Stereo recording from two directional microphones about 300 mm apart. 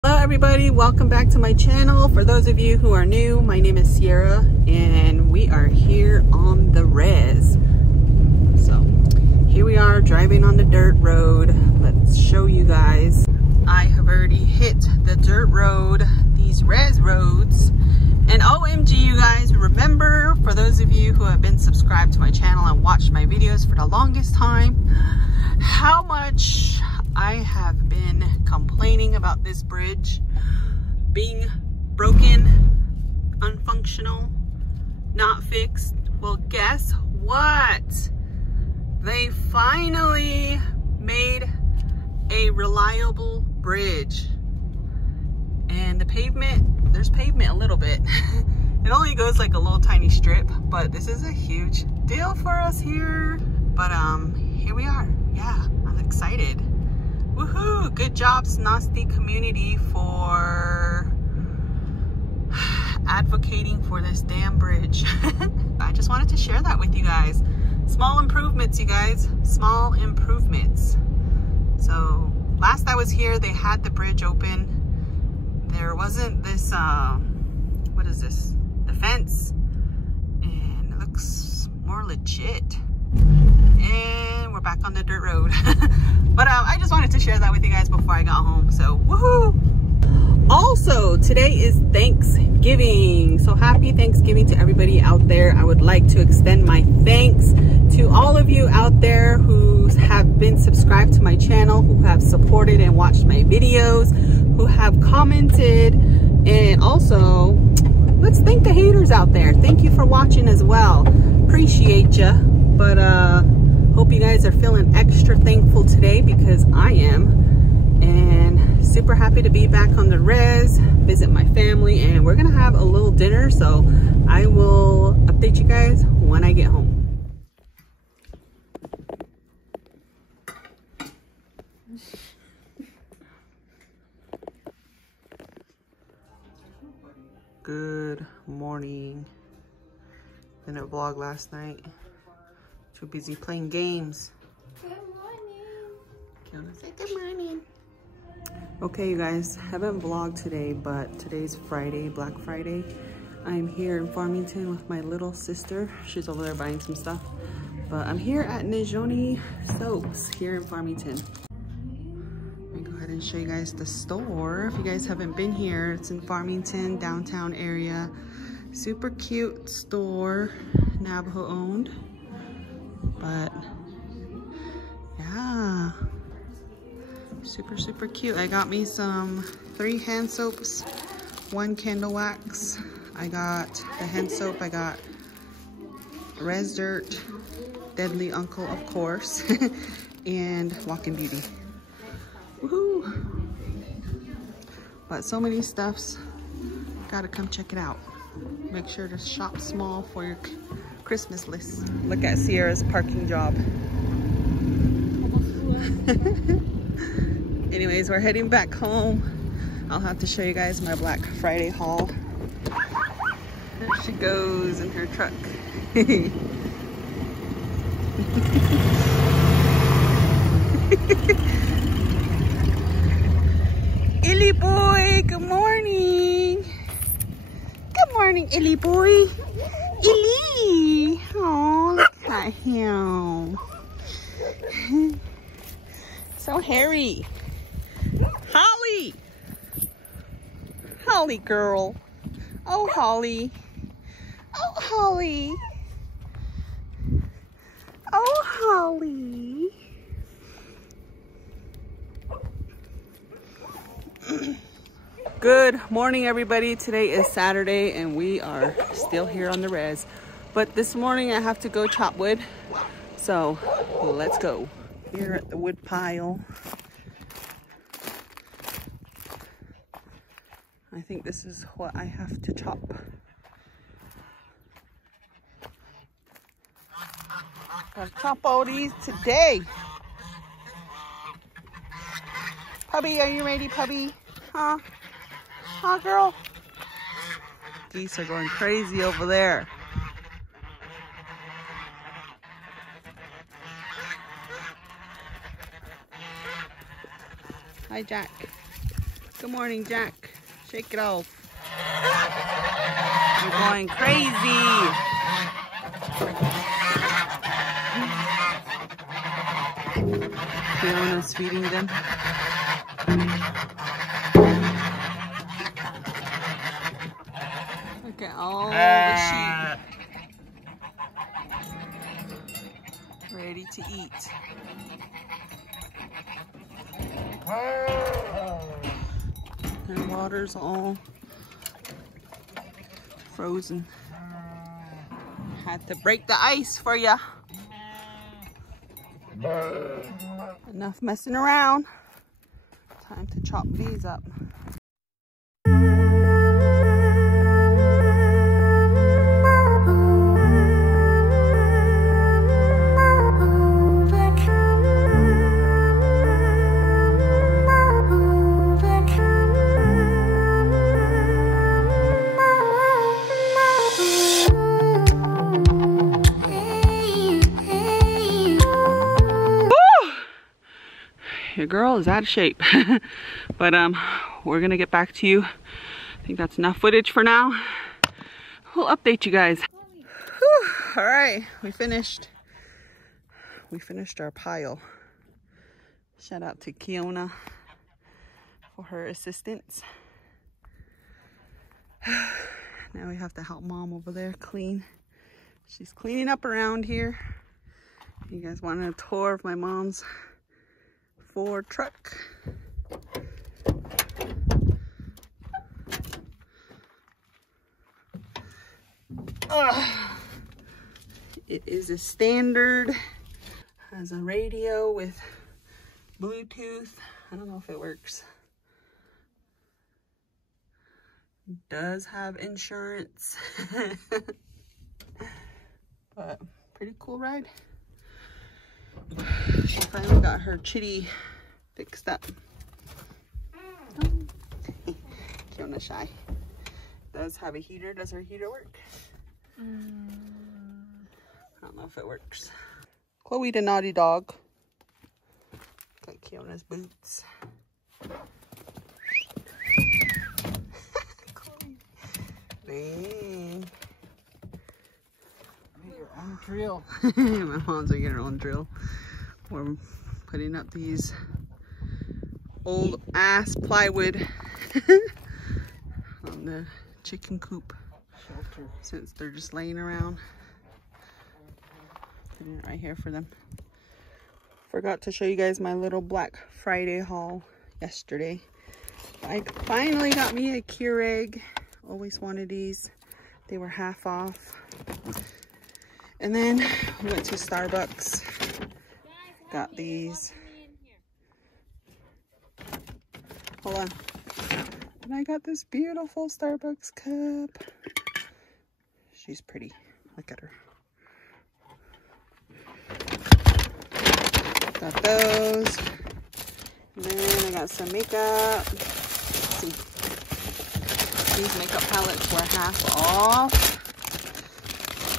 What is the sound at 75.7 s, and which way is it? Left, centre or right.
Speech, centre.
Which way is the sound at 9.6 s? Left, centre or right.
Centre.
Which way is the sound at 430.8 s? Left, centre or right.
Centre.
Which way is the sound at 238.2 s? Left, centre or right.
Left.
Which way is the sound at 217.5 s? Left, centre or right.
Centre.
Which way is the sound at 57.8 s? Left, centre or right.
Centre.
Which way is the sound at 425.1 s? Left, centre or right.
Centre.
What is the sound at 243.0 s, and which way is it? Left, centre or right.
Speech, centre.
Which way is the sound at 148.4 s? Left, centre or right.
Centre.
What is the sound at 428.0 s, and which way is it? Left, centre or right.
Snort, centre.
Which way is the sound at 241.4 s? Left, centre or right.
Centre.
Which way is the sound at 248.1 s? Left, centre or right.
Centre.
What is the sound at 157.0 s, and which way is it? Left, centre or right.
Music, centre.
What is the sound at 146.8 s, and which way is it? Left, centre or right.
Speech, centre.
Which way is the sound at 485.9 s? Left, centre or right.
Centre.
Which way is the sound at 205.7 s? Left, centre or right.
Centre.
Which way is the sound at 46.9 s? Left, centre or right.
Centre.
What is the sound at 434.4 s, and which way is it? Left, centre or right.
Mechanisms, centre.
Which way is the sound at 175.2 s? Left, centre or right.
Centre.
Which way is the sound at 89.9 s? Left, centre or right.
Centre.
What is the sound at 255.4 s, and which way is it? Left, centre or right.
A child's voice, centre.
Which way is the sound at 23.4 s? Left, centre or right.
Centre.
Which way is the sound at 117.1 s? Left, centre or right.
Centre.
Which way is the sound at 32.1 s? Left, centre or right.
Right.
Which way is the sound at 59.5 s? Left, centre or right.
Left.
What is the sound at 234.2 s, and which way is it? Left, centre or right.
Speech, centre.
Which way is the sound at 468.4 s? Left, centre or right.
Centre.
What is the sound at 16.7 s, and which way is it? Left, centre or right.
Speech, centre.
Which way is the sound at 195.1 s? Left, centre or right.
Centre.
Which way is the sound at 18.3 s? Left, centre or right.
Centre.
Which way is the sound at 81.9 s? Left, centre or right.
Centre.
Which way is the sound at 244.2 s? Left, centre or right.
Centre.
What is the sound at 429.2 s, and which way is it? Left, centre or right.
Speech, centre.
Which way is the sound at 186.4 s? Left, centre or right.
Centre.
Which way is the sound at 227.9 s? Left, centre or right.
Centre.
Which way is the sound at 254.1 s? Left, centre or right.
Centre.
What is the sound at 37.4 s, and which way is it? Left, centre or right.
Speech, centre.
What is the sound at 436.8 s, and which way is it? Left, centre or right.
Speech, centre.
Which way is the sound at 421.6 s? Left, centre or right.
Centre.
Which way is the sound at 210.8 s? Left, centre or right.
Centre.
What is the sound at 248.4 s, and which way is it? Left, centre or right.
A child's voice, centre.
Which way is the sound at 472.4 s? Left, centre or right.
Centre.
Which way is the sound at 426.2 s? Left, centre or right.
Centre.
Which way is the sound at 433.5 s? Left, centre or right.
Centre.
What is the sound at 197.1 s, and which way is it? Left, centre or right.
A woman's voice, centre.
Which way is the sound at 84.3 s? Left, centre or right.
Centre.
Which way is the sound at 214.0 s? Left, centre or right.
Centre.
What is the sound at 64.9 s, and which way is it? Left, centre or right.
A woman's voice, right.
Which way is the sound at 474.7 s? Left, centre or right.
Centre.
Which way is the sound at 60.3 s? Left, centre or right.
Centre.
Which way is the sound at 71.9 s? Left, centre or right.
Centre.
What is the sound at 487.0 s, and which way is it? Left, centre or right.
Speech, centre.